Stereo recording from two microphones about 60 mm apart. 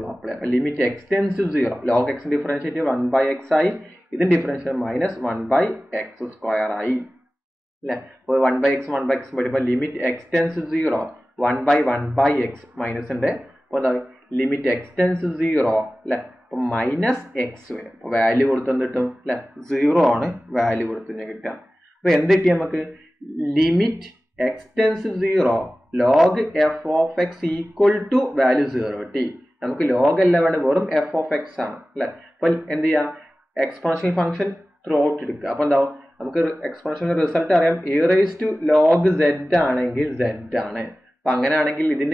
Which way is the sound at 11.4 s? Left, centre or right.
Centre.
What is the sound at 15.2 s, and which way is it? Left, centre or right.
Speech, centre.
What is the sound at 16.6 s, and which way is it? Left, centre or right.
Speech, left.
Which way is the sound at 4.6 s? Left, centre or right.
Centre.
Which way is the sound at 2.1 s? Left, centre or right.
Centre.